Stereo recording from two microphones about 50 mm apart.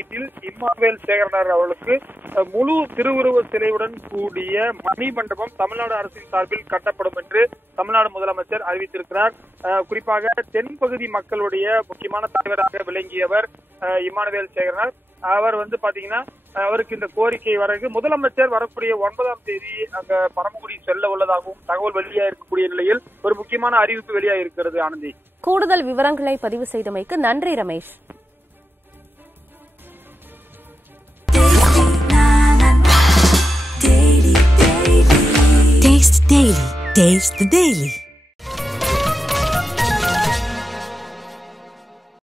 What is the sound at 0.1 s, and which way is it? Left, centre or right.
Speech, right.